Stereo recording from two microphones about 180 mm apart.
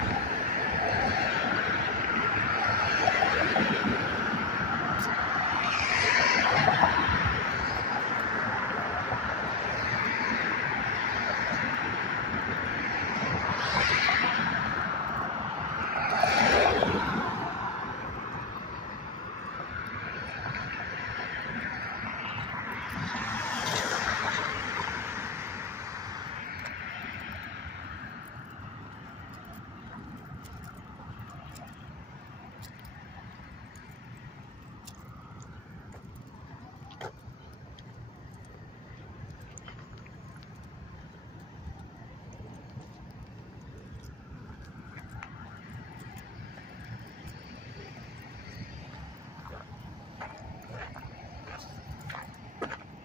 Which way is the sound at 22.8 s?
Centre (ahead or behind).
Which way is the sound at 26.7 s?
90° right.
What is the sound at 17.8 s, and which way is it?
Vehicle, 40° left (ahead or behind).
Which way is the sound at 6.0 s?
60° right (ahead or behind).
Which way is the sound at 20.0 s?
70° right (ahead or behind).